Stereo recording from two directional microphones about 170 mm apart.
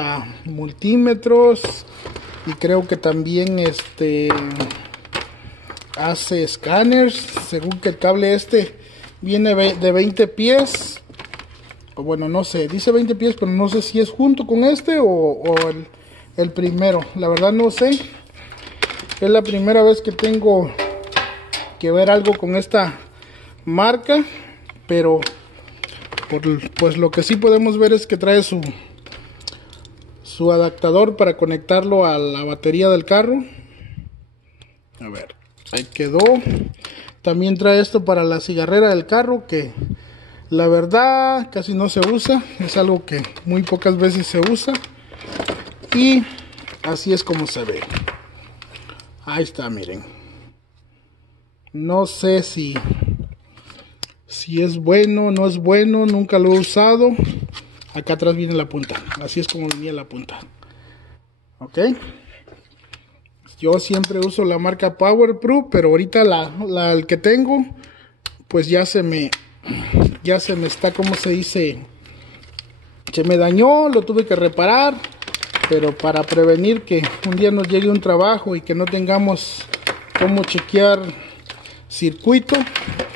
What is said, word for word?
multímetros y creo que también este hace escáneres, según que el cable este viene de veinte pies, o bueno, no sé, dice veinte pies, pero no sé si es junto con este o, o el, el primero, la verdad no sé. Es la primera vez que tengo que ver algo con esta marca, pero por, pues lo que sí podemos ver es que trae su su adaptador para conectarlo a la batería del carro. A ver, ahí quedó. También trae esto para la cigarrera del carro, que la verdad casi no se usa, es algo que muy pocas veces se usa, y así es como se ve. Ahí está, miren. No sé si si es bueno o no es bueno, nunca lo he usado. Acá atrás viene la punta, así es como venía la punta. Ok, yo siempre uso la marca Powerproof, pero ahorita la, la el que tengo pues ya se me ya se me está, como se dice, se me dañó, lo tuve que reparar, pero para prevenir que un día nos llegue un trabajo y que no tengamos cómo chequear circuito,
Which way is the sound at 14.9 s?
20° left (ahead or behind).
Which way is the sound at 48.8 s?
25° left (ahead or behind).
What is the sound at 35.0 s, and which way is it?
Speech, 55° left (ahead or behind).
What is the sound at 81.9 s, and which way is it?
Speech, 45° left (ahead or behind).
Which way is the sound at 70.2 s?
45° left (ahead or behind).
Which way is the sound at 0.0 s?
25° left (ahead or behind).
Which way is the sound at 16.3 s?
25° left (ahead or behind).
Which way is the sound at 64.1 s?
40° left (ahead or behind).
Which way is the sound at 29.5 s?
25° left (ahead or behind).